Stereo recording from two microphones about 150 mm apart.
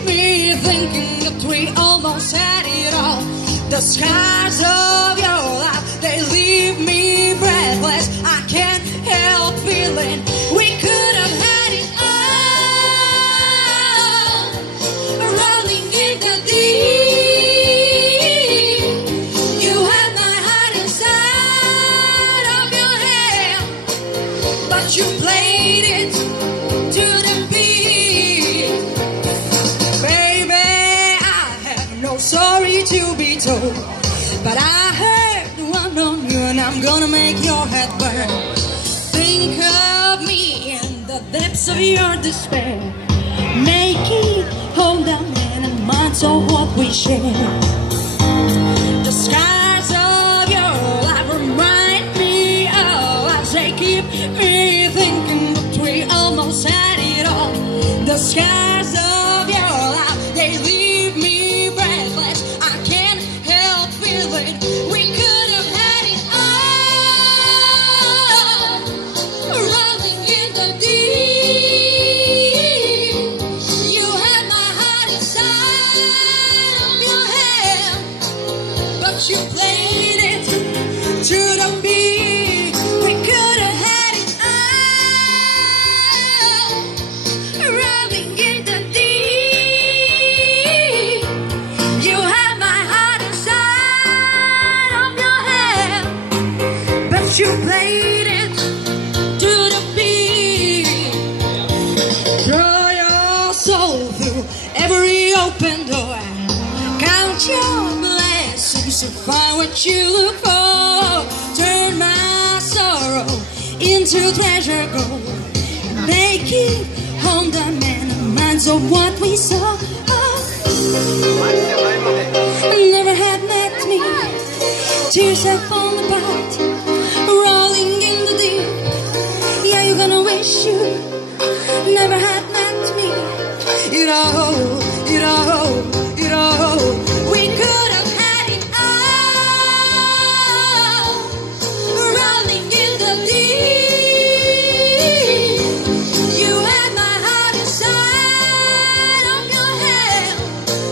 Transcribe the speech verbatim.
Me thinking that we almost had it all. The scars of your life, they leave me breathless. I can't help feeling we could have had it all. Rolling in the deep, you had my heart inside of your hand, but you played it to the beat. Baby, I have no sorry to be told, but I heard one on you and I'm gonna make your head burn. Think of me in the depths of your despair, making hold on in the months of what we share. The scars of your life remind me of as they keep me thinking that we almost had it all. The scars of your life, they leave me breathless. I can't help feeling we could have had it all. Rolling in the deep, you had my heart inside of your hand, but you played it to the beat. We could have had it all. Rolling in the deep, you had my heart inside of your hand, but you played it to the beat. Throw your soul through every open door, count your blessings to find what you look for. Turn my sorrow into treasure gold, make it home the man and minds of what we saw. Never had met me, tears have fallen apart, rolling in the deep. Yeah, you're gonna wish you never had met me. You know, you know, you know, we could have had it all. Rolling in the deep, you had my heart inside of your hand,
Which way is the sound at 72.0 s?
25° left (ahead or behind).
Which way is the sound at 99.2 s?
40° right (ahead or behind).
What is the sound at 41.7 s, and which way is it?
Music, 40° left (ahead or behind).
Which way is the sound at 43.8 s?
25° left (ahead or behind).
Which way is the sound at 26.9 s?
65° left (ahead or behind).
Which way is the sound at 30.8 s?
65° left (ahead or behind).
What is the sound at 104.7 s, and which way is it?
Music, 10° right (ahead or behind).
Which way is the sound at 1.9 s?
25° left (ahead or behind).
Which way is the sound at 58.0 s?
60° left (ahead or behind).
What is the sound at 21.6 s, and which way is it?
Music, 25° left (ahead or behind).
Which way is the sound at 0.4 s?
65° left (ahead or behind).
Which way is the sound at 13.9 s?
30° left (ahead or behind).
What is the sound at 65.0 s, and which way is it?
Music, 20° left (ahead or behind).